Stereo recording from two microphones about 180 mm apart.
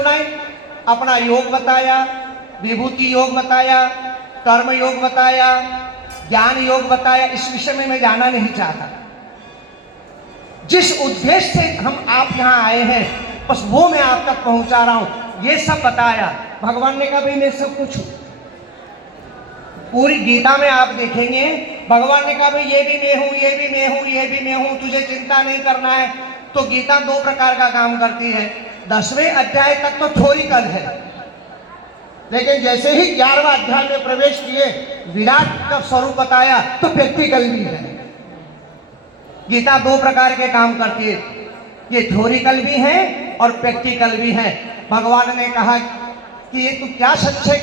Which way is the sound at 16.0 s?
Centre (ahead or behind).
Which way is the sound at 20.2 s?
30° right (ahead or behind).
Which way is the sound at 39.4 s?
15° left (ahead or behind).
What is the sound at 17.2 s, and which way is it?
A man's voice, 50° right (ahead or behind).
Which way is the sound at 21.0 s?
25° left (ahead or behind).